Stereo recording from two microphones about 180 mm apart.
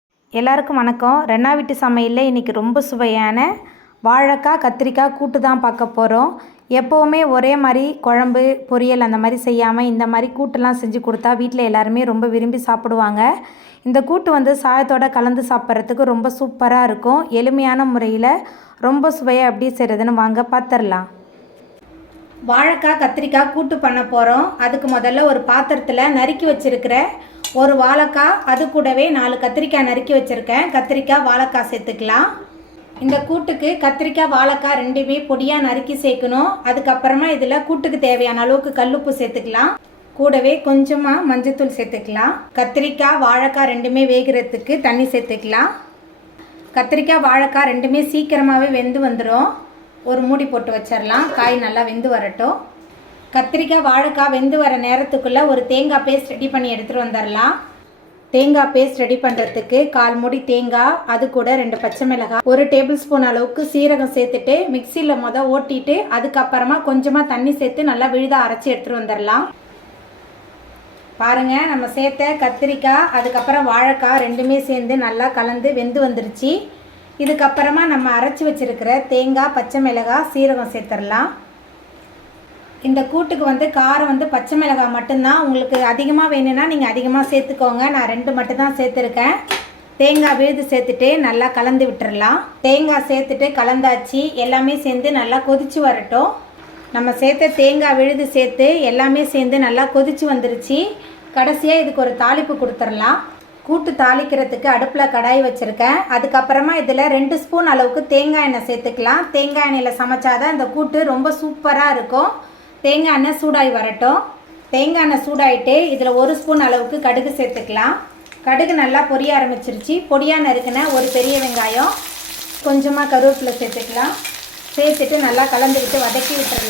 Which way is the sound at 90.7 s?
45° left (ahead or behind).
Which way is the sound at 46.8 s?
50° left (ahead or behind).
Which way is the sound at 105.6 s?
20° left (ahead or behind).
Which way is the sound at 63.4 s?
25° left (ahead or behind).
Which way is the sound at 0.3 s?
15° left (ahead or behind).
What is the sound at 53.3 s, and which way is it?
A woman's voice, 30° left (ahead or behind).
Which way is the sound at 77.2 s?
40° left (ahead or behind).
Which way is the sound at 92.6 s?
20° left (ahead or behind).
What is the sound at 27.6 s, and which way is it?
A woman's voice, 45° left (ahead or behind).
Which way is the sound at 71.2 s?
30° left (ahead or behind).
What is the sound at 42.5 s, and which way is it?
A woman's voice, 35° left (ahead or behind).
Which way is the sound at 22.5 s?
40° left (ahead or behind).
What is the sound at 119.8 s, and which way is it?
A woman's voice, 25° left (ahead or behind).